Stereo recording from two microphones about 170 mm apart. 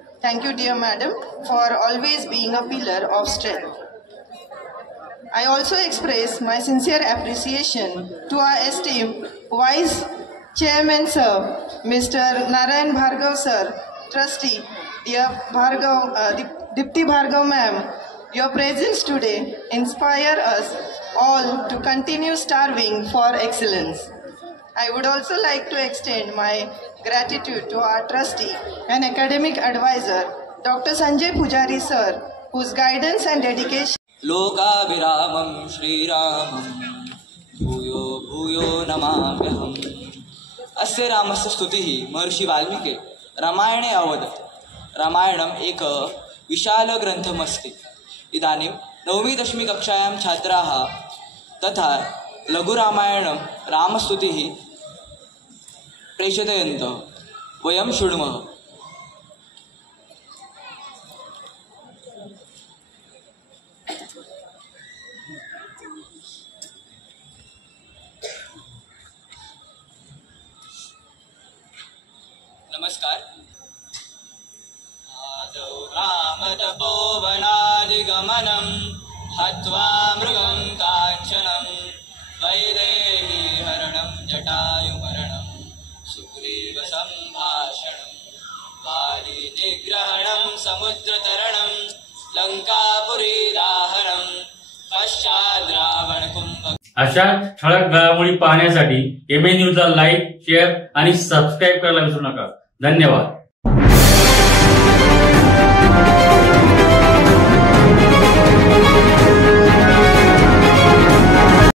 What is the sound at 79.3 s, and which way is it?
Male singing, 35° left (ahead or behind).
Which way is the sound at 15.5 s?
80° left.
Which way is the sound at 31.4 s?
90° left.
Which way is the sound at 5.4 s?
80° left.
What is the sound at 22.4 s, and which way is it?
A woman's voice, 85° left.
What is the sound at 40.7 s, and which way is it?
A man's voice, 40° left (ahead or behind).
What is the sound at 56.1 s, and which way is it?
A man's voice, 40° left (ahead or behind).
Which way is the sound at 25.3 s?
75° left (ahead or behind).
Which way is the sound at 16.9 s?
45° left (ahead or behind).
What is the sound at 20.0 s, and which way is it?
Speech, 85° left.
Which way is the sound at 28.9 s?
80° left.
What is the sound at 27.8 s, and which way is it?
A woman's voice, 90° left.